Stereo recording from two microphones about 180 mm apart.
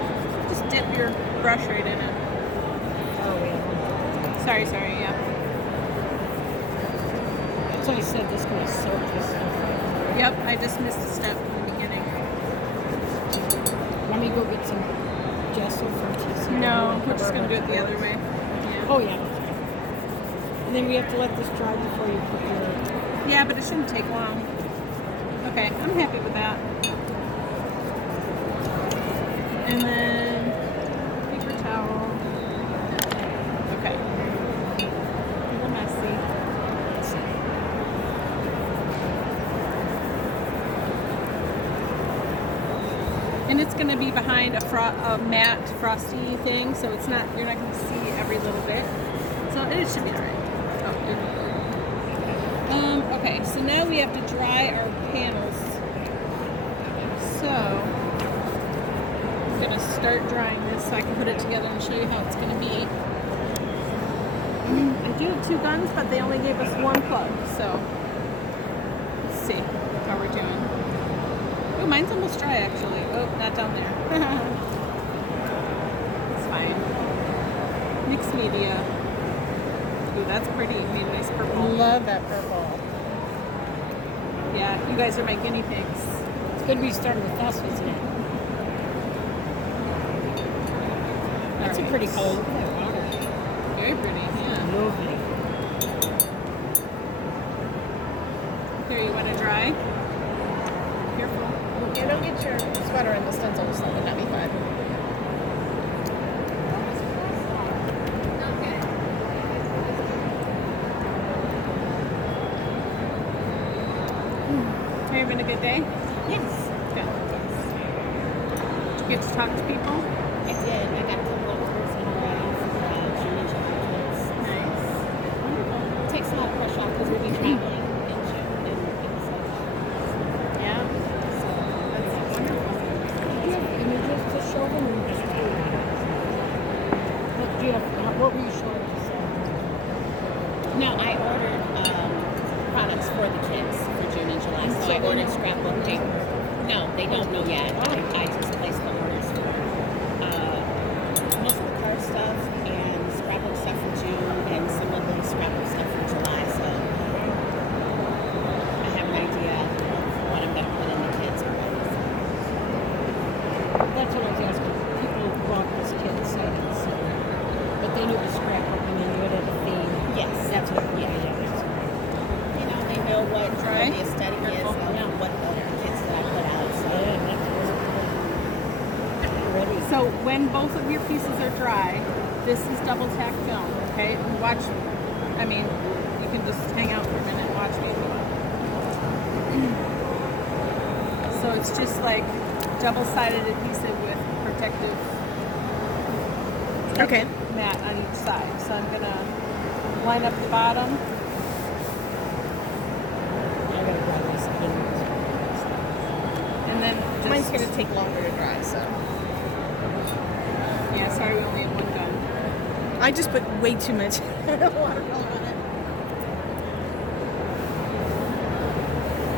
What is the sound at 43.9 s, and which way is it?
Speech, 20° right (ahead or behind).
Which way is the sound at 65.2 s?
10° right (ahead or behind).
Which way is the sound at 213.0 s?
70° left (ahead or behind).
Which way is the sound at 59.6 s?
25° right (ahead or behind).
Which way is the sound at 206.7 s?
15° right (ahead or behind).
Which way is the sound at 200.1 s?
15° right (ahead or behind).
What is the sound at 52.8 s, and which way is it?
Speech, 30° right (ahead or behind).